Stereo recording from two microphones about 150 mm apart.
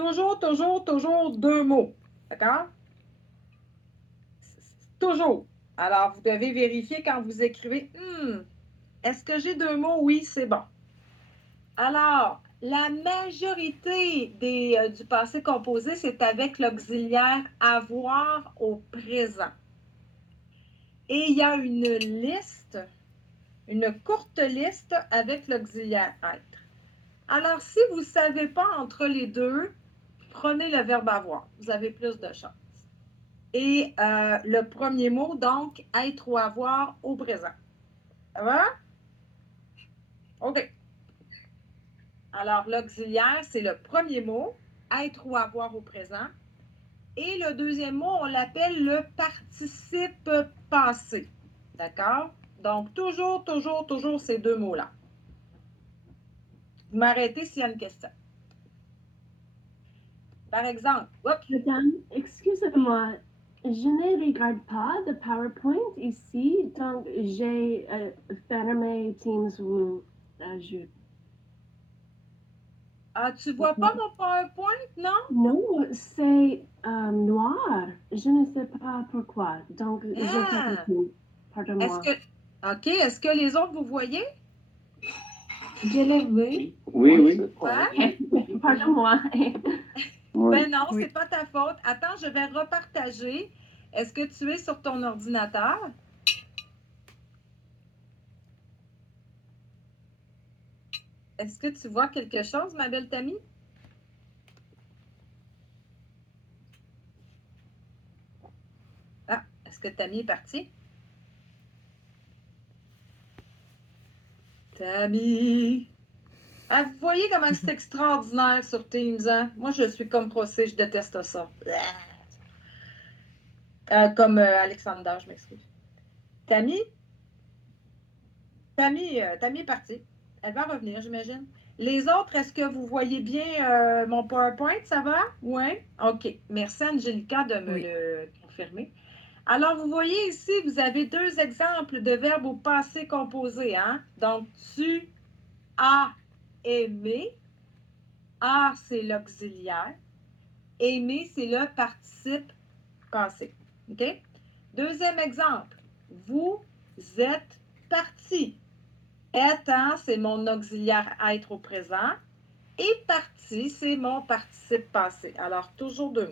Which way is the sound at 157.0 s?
40° left (ahead or behind).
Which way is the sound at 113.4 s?
5° left (ahead or behind).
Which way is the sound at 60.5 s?
35° left (ahead or behind).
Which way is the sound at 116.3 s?
20° left (ahead or behind).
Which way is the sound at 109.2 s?
40° left (ahead or behind).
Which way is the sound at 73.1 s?
35° left (ahead or behind).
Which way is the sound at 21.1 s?
35° left (ahead or behind).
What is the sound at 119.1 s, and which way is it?
A woman's voice, 40° left (ahead or behind).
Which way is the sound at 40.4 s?
40° left (ahead or behind).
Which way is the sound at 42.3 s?
40° left (ahead or behind).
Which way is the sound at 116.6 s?
40° left (ahead or behind).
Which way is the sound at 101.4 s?
40° left (ahead or behind).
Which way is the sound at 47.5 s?
40° left (ahead or behind).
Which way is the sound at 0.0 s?
35° left (ahead or behind).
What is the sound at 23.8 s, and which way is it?
A woman's voice, 35° left (ahead or behind).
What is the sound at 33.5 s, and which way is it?
A woman's voice, 40° left (ahead or behind).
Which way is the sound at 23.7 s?
40° left (ahead or behind).